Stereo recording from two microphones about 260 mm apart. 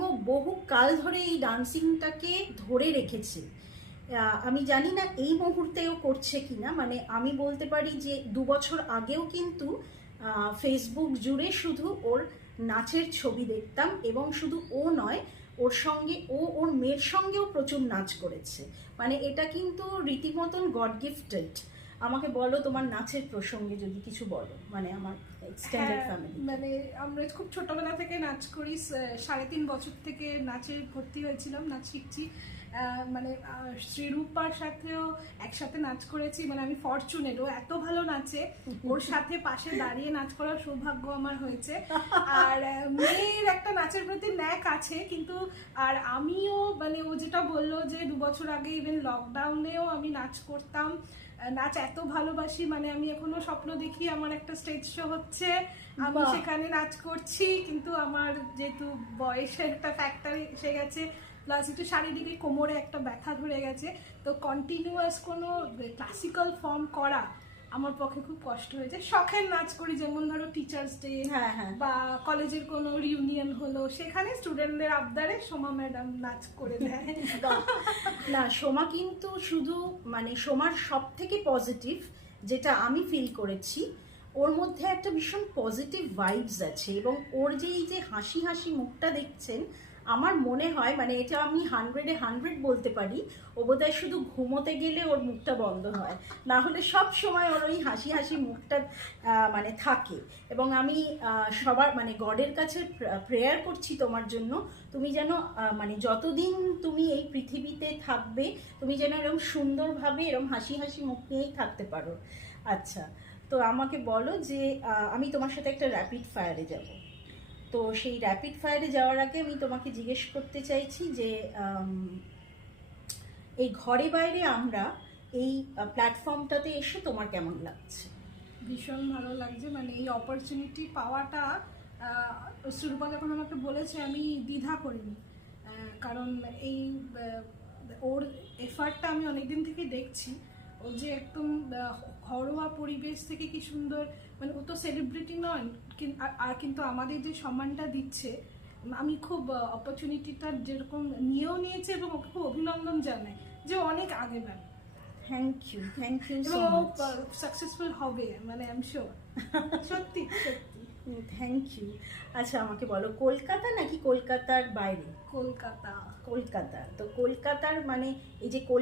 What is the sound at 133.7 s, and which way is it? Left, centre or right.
A woman's voice, centre.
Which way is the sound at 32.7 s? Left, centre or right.
Centre.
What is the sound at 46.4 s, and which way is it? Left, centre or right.
A woman's voice, centre.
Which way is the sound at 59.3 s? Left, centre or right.
Centre.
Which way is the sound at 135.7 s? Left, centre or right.
Centre.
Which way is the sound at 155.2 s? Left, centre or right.
Centre.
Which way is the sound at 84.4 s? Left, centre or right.
Centre.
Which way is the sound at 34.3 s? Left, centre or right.
Centre.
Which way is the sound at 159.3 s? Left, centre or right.
Centre.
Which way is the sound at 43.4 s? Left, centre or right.
Centre.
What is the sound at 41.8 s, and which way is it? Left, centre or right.
Speech, centre.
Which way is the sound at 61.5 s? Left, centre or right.
Centre.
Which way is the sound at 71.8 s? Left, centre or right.
Centre.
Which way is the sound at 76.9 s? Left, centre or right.
Centre.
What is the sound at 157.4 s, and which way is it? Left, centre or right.
A woman's voice, centre.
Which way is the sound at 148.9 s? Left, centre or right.
Centre.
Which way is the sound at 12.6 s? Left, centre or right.
Centre.